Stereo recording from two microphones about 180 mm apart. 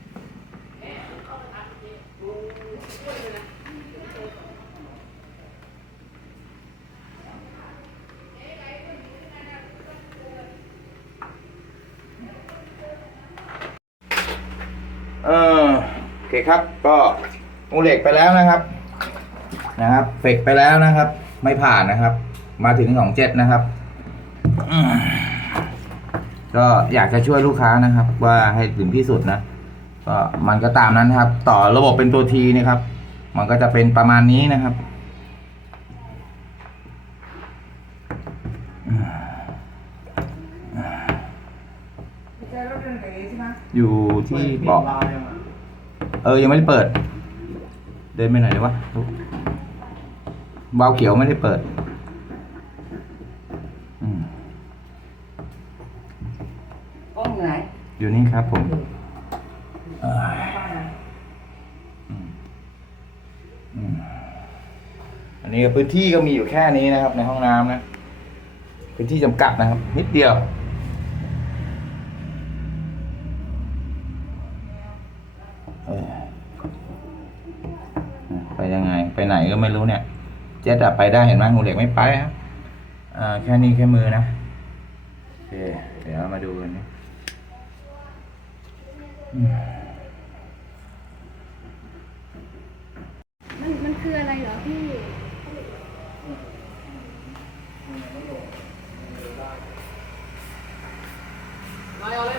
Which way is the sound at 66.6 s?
10° left (ahead or behind).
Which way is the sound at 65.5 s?
35° left (ahead or behind).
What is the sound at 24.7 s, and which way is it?
Speech, 20° left (ahead or behind).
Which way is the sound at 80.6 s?
5° right (ahead or behind).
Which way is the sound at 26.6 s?
10° left (ahead or behind).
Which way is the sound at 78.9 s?
5° right (ahead or behind).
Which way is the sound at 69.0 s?
20° left (ahead or behind).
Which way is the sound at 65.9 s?
20° left (ahead or behind).